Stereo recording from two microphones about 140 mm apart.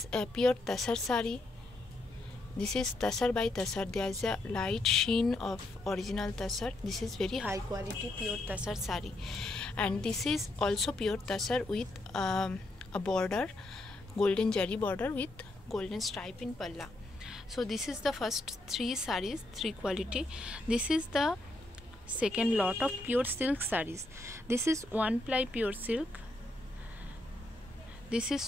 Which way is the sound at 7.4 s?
25° right (ahead or behind).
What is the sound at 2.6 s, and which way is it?
A woman's voice, 5° left (ahead or behind).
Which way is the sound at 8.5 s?
5° right (ahead or behind).